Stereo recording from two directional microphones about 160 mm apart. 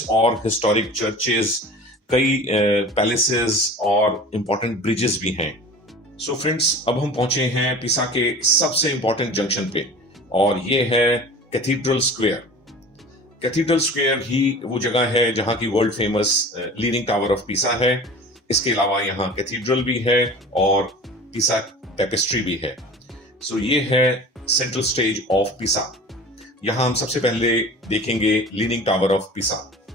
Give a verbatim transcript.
और historic churches, कई palaces और इंपॉर्टेंट ब्रिजेस भी हैं। सो फ्रेंड्स, अब हम पहुंचे हैं पिसा के सबसे इंपॉर्टेंट जंक्शन पे, और ये है कैथीड्रल स्क्वायर। कैथीड्रल स्क्वायर ही वो जगह है जहां की world famous leaning tower of पिसा है। इसके अलावा यहाँ कैथीड्रल भी है और पिसा टेपेस्ट्री भी है। सो so, ये है सेंट्रल स्टेज ऑफ पिसा। यहाँ हम सबसे पहले देखेंगे लीनिंग टावर ऑफ पिसा।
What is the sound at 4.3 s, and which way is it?
Speech, 40° left (ahead or behind).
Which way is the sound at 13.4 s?
40° left (ahead or behind).